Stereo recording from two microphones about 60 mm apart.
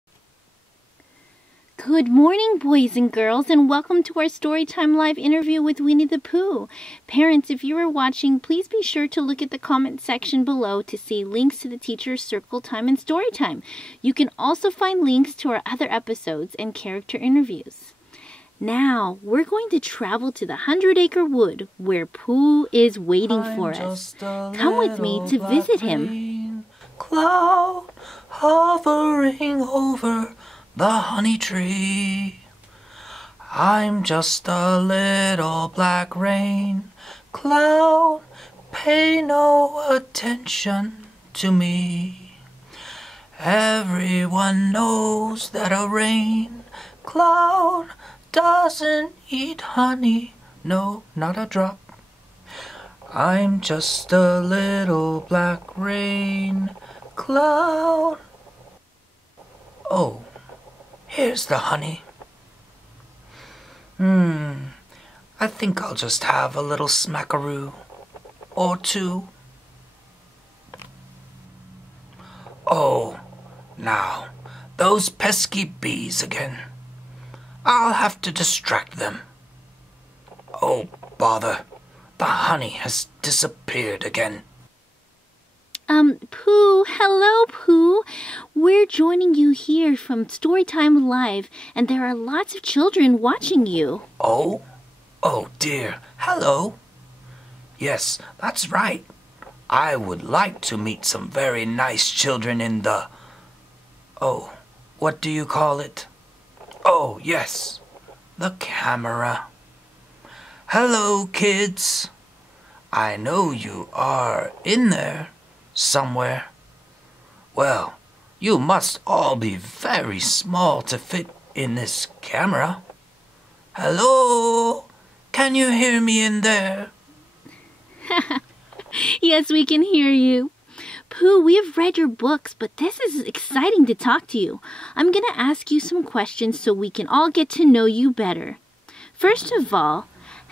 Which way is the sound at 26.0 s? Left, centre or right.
Centre.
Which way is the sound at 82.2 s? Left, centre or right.
Centre.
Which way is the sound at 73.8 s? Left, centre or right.
Centre.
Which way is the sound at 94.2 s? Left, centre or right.
Centre.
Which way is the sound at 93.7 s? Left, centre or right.
Centre.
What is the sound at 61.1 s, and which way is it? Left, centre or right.
Speech, centre.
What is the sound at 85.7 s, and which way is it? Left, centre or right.
Speech, centre.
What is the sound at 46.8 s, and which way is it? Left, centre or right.
Female singing, centre.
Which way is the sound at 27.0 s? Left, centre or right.
Centre.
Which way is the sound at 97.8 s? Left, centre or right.
Centre.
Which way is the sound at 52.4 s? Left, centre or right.
Centre.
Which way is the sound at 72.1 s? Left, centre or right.
Centre.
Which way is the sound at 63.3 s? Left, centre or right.
Centre.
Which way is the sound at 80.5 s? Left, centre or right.
Centre.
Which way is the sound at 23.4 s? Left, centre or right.
Centre.